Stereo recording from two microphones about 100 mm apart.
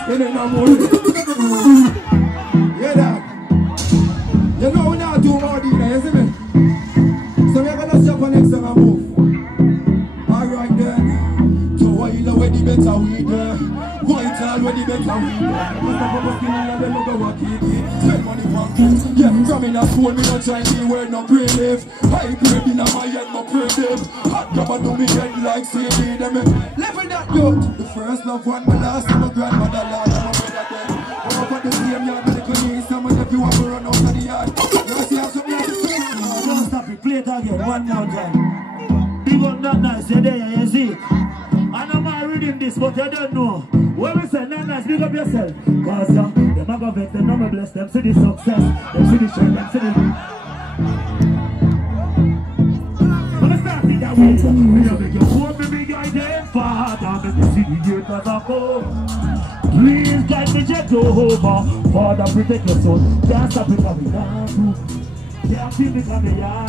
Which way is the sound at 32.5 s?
45° right (ahead or behind).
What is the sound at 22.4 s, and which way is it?
Music, 45° right (ahead or behind).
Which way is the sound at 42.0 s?
40° right (ahead or behind).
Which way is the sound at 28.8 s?
40° right (ahead or behind).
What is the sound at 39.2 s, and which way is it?
Music, 45° right (ahead or behind).